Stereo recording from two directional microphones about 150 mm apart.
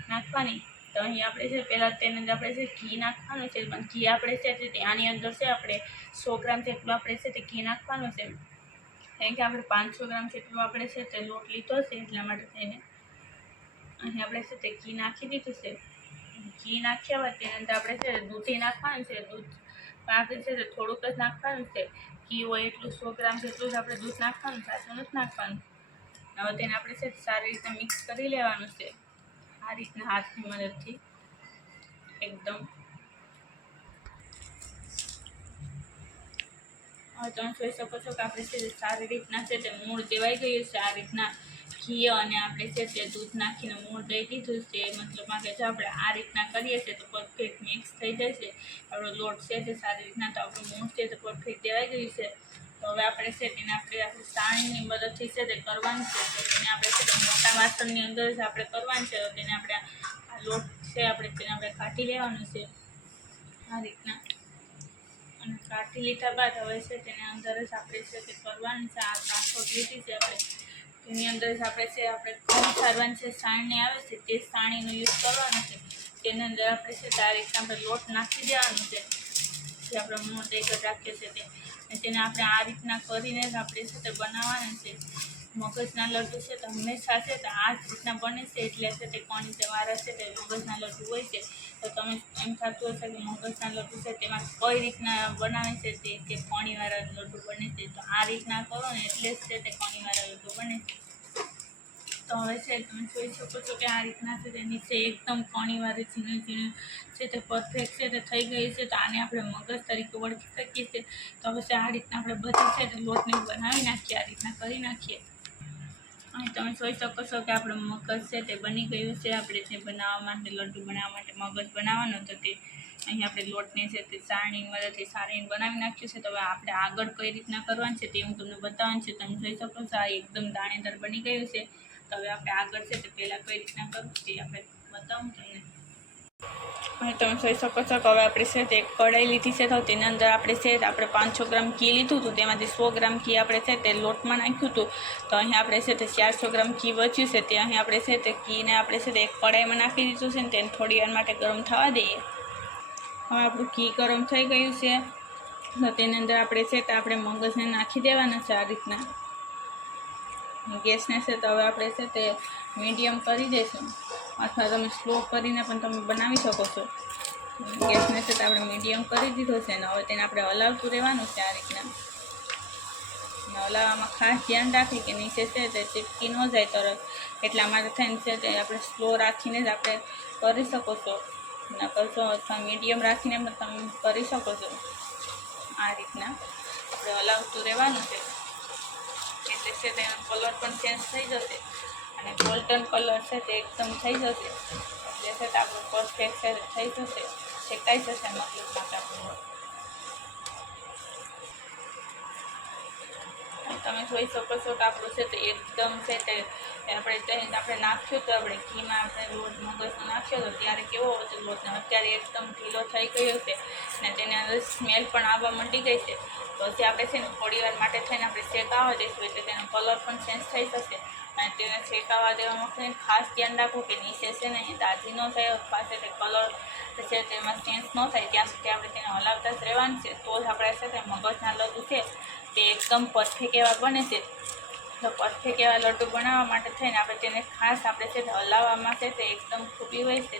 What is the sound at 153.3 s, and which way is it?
Speech, 90° left.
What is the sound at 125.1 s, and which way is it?
A woman's voice, 5° right (ahead or behind).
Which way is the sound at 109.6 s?
40° left (ahead or behind).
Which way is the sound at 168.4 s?
90° left.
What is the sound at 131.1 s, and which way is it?
A woman's voice, centre (ahead or behind).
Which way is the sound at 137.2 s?
50° left (ahead or behind).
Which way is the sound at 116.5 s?
Centre (ahead or behind).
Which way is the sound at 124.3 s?
5° left (ahead or behind).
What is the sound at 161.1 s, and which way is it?
Speech, 90° left.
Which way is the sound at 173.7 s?
90° left.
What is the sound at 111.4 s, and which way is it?
Speech, 40° left (ahead or behind).